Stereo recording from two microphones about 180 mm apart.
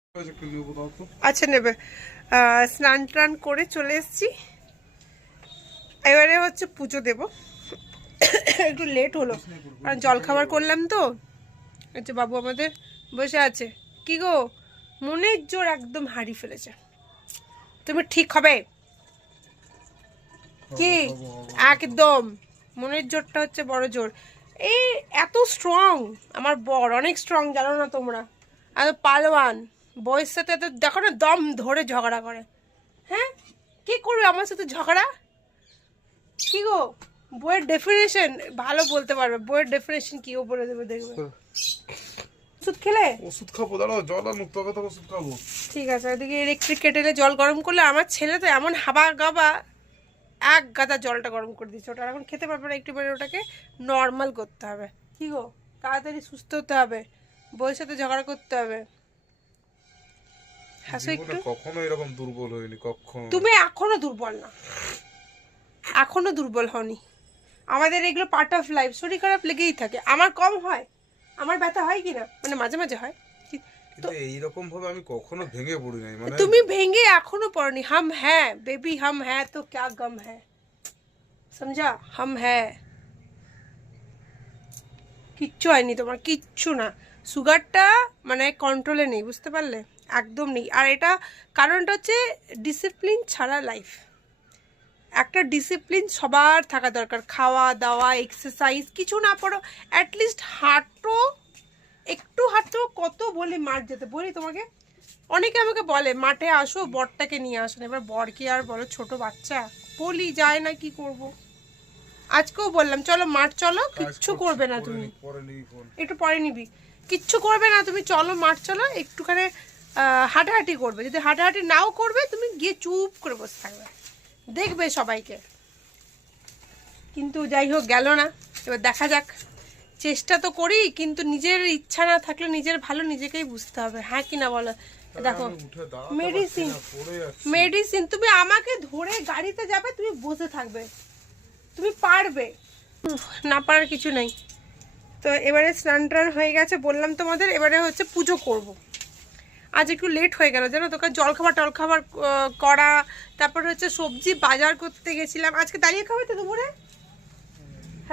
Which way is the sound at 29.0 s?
Centre (ahead or behind).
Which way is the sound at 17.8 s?
5° left (ahead or behind).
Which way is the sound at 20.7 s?
15° left (ahead or behind).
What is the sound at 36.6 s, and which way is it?
Speech, 10° left (ahead or behind).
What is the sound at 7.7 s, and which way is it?
Cough, 15° left (ahead or behind).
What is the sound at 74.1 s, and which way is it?
Speech, 20° left (ahead or behind).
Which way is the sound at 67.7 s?
Centre (ahead or behind).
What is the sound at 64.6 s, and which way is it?
Speech, 10° left (ahead or behind).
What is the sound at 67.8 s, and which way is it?
A woman's voice, centre (ahead or behind).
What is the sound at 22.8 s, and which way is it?
Speech, 5° left (ahead or behind).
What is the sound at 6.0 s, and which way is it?
A woman's voice, 15° left (ahead or behind).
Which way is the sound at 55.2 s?
10° left (ahead or behind).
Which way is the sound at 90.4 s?
5° right (ahead or behind).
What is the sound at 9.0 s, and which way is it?
A woman's voice, 25° left (ahead or behind).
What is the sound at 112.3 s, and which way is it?
A woman's voice, centre (ahead or behind).